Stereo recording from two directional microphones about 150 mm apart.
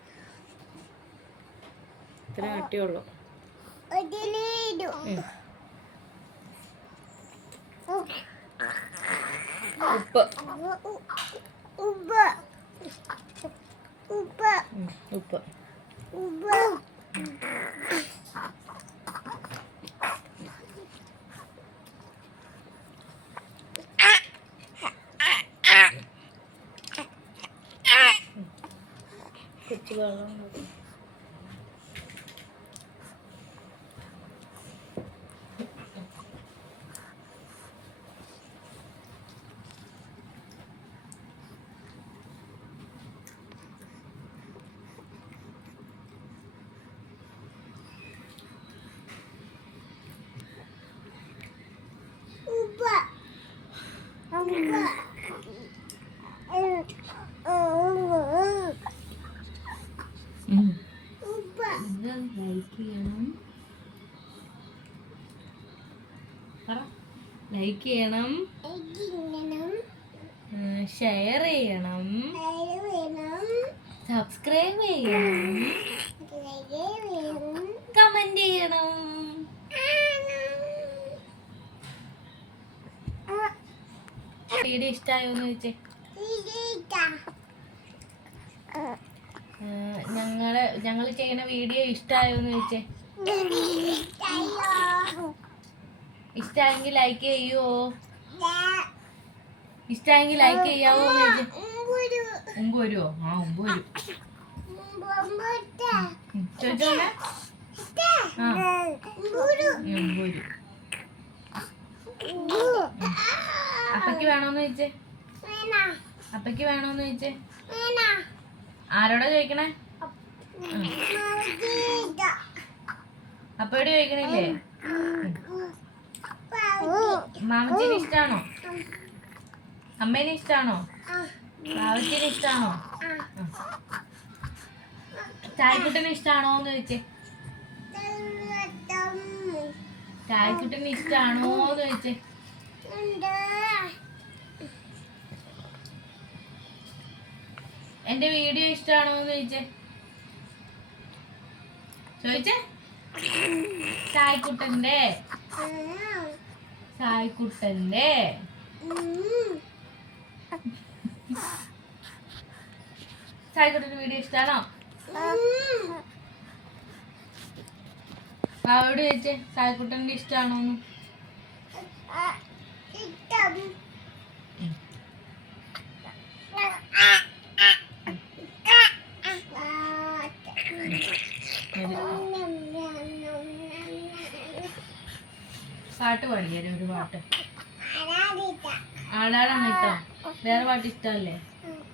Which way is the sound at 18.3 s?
15° left (ahead or behind).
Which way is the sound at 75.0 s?
15° right (ahead or behind).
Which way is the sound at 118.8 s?
90° right.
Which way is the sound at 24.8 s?
10° left (ahead or behind).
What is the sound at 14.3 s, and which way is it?
Babbling, 15° right (ahead or behind).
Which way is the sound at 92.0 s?
90° right.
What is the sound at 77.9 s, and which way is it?
A woman's voice, 65° right (ahead or behind).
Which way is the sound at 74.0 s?
75° right (ahead or behind).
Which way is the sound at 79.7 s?
5° right (ahead or behind).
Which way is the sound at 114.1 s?
90° right.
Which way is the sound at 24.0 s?
20° left (ahead or behind).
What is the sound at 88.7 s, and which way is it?
Babbling, 5° right (ahead or behind).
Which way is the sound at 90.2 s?
90° right.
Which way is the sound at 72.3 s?
10° right (ahead or behind).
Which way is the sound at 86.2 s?
10° right (ahead or behind).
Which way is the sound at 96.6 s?
70° right (ahead or behind).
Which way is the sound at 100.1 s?
90° right.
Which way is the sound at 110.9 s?
Centre (ahead or behind).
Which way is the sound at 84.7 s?
90° right.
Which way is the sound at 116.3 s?
90° right.